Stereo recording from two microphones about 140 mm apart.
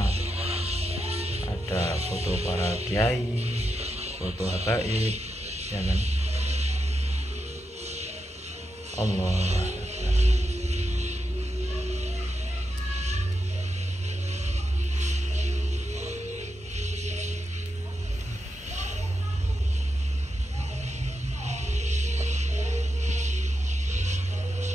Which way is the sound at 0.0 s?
50° right (ahead or behind).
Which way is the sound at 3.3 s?
50° right (ahead or behind).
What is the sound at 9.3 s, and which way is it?
Music, 50° right (ahead or behind).